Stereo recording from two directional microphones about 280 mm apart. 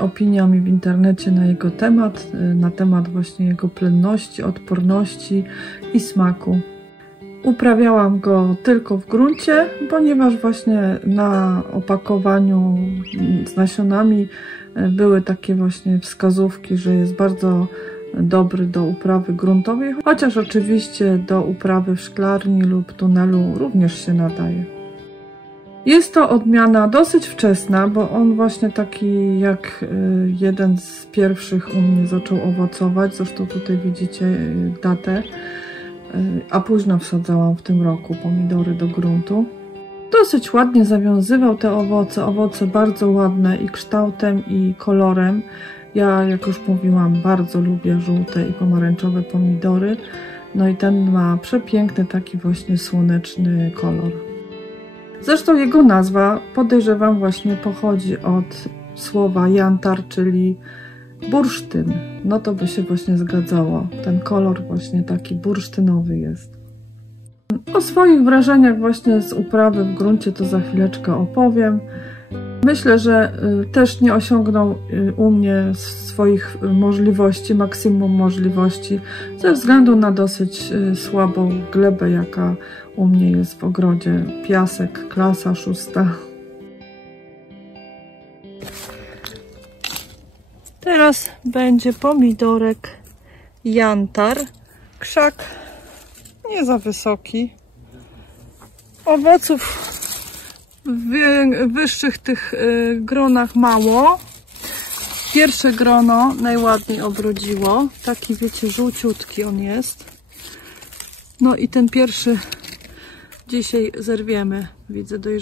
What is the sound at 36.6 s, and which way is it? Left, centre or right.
A woman's voice, centre.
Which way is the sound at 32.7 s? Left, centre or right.
Centre.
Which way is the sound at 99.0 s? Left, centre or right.
Centre.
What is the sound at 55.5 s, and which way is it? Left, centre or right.
Speech, centre.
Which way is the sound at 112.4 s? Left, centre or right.
Left.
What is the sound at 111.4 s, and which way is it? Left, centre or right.
Speech, centre.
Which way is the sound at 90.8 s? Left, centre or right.
Centre.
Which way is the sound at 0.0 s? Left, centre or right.
Centre.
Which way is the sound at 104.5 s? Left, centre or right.
Centre.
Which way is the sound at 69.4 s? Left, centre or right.
Centre.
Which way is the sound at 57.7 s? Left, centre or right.
Centre.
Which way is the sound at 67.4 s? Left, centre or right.
Centre.